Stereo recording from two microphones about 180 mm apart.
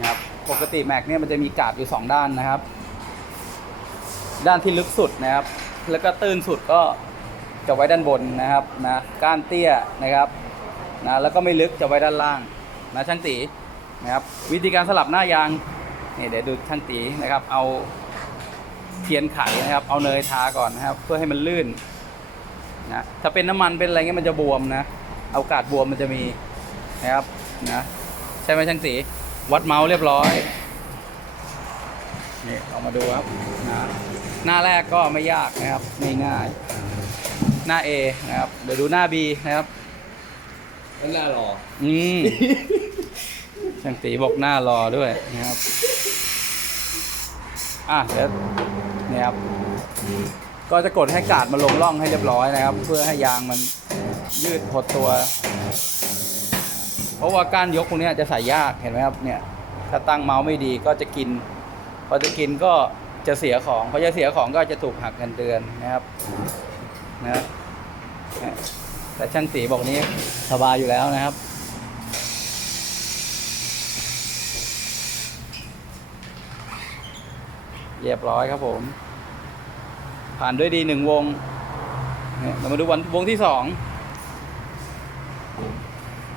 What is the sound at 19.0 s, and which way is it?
Speech, 15° left (ahead or behind).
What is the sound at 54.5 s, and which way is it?
Speech, 10° right (ahead or behind).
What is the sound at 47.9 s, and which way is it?
Speech, 15° right (ahead or behind).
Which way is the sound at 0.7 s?
20° left (ahead or behind).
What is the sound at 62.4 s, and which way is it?
Speech, centre (ahead or behind).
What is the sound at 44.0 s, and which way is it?
Speech, centre (ahead or behind).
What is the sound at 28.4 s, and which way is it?
Speech, centre (ahead or behind).